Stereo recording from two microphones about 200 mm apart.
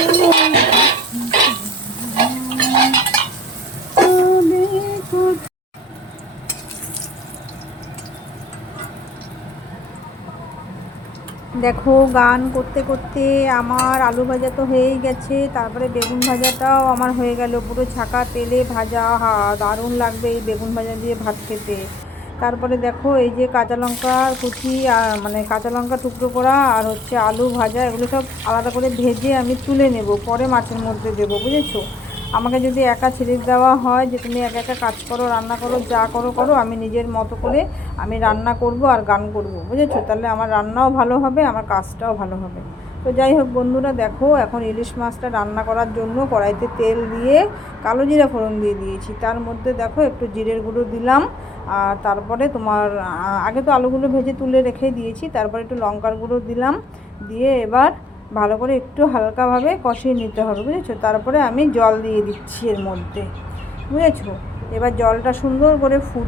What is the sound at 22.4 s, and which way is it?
Speech, 5° left (ahead or behind).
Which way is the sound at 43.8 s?
10° left (ahead or behind).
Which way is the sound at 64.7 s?
10° left (ahead or behind).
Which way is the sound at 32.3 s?
10° left (ahead or behind).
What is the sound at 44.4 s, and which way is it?
A woman's voice, centre (ahead or behind).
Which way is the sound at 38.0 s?
5° left (ahead or behind).